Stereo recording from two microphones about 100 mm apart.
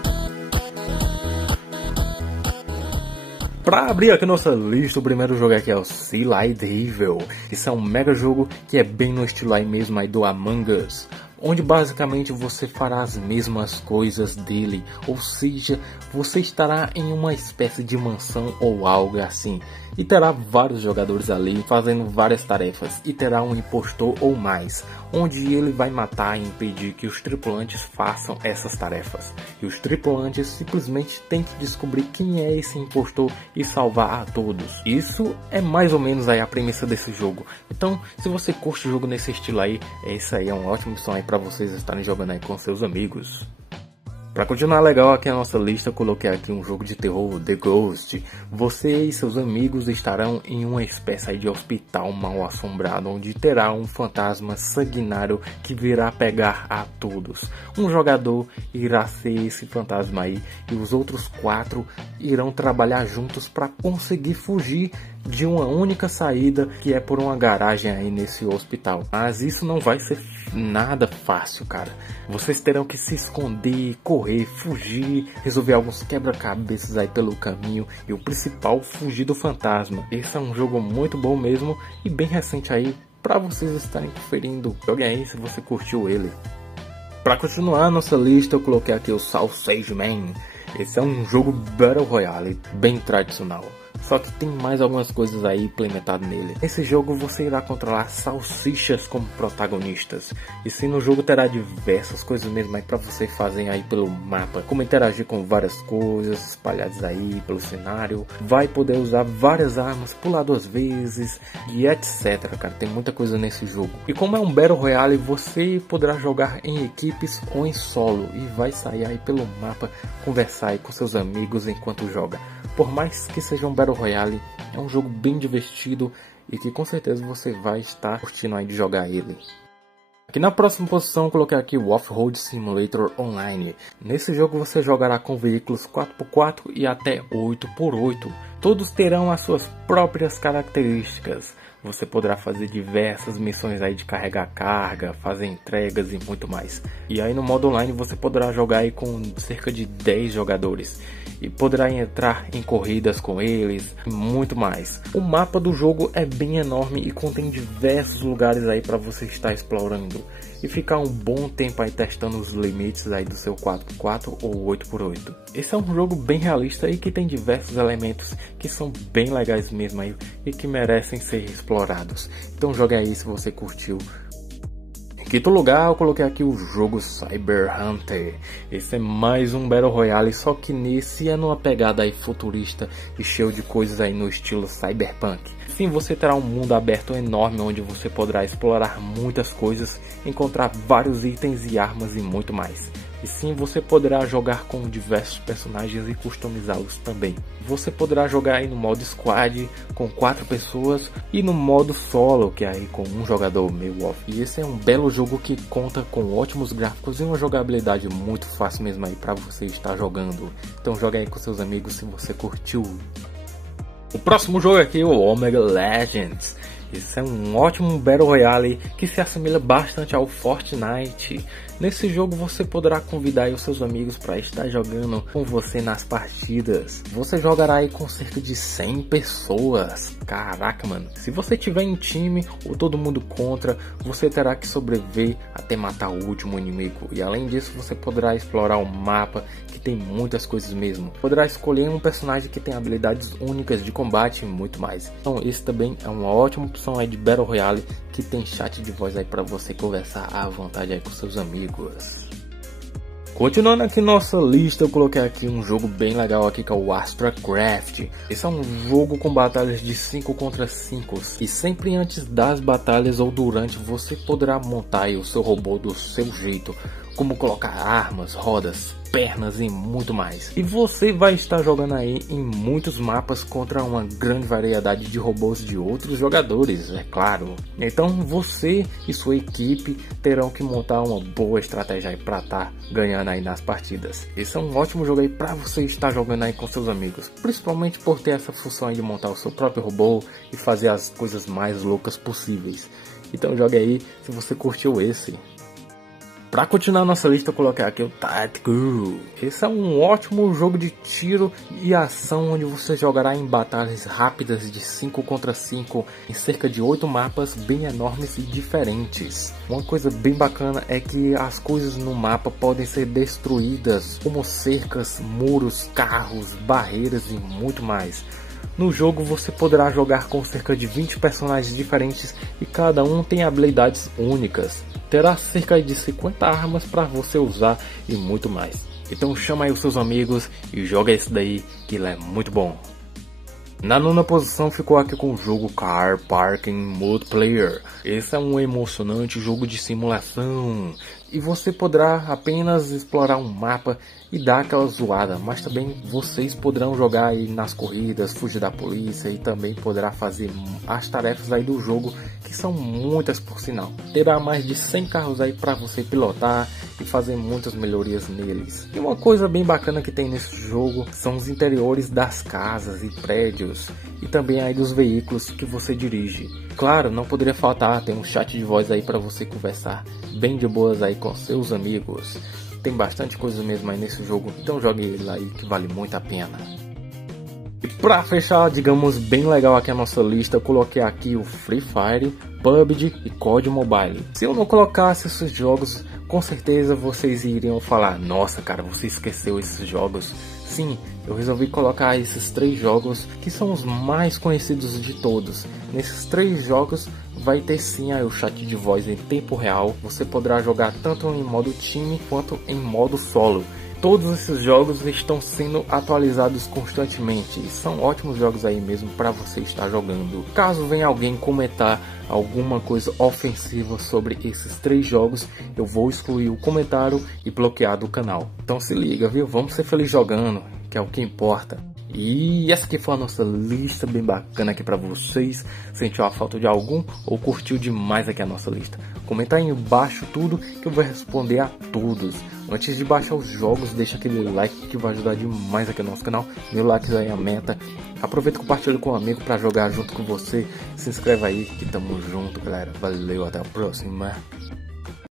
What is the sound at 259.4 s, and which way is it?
Speech, 30° right (ahead or behind).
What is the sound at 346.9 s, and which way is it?
Speech, 35° right (ahead or behind).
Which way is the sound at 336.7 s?
20° right (ahead or behind).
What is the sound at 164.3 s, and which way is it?
Speech, centre (ahead or behind).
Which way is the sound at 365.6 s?
20° right (ahead or behind).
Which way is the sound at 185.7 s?
5° right (ahead or behind).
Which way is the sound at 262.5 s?
90° right.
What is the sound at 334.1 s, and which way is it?
Speech, 35° right (ahead or behind).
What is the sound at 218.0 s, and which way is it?
Speech, 30° right (ahead or behind).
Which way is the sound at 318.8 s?
15° right (ahead or behind).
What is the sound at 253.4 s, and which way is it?
Speech, 35° right (ahead or behind).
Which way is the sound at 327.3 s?
55° right (ahead or behind).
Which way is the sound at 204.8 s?
50° right (ahead or behind).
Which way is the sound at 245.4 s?
55° right (ahead or behind).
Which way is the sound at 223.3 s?
15° right (ahead or behind).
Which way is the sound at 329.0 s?
20° right (ahead or behind).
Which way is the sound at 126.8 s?
40° right (ahead or behind).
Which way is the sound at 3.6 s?
20° right (ahead or behind).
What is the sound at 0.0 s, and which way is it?
Music, 55° right (ahead or behind).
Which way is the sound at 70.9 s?
55° right (ahead or behind).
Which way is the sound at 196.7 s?
20° right (ahead or behind).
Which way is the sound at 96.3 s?
35° right (ahead or behind).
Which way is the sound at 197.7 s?
Centre (ahead or behind).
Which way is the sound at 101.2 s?
25° right (ahead or behind).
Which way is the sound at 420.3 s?
15° right (ahead or behind).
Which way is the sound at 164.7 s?
25° right (ahead or behind).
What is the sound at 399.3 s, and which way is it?
Speech, 65° right (ahead or behind).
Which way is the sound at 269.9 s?
35° right (ahead or behind).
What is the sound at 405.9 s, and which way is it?
Speech, 30° right (ahead or behind).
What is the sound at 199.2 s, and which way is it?
Speech, 25° right (ahead or behind).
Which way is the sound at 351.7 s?
30° right (ahead or behind).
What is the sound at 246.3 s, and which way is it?
Speech, 55° right (ahead or behind).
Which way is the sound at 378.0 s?
35° right (ahead or behind).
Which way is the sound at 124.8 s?
60° right (ahead or behind).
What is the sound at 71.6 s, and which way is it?
Speech, 35° right (ahead or behind).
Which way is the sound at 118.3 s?
35° right (ahead or behind).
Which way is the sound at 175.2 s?
30° right (ahead or behind).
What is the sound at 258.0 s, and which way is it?
Speech, 30° right (ahead or behind).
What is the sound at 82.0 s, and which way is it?
Speech, 20° right (ahead or behind).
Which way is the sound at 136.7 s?
10° right (ahead or behind).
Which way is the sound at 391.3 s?
35° right (ahead or behind).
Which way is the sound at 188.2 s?
20° right (ahead or behind).